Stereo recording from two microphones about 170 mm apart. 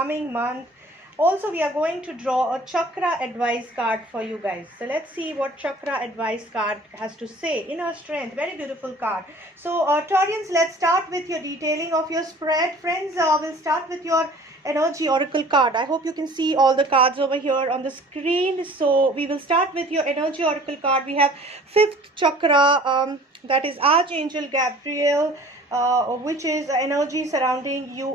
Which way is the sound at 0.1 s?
10° right (ahead or behind).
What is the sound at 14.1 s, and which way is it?
A woman's voice, 20° right (ahead or behind).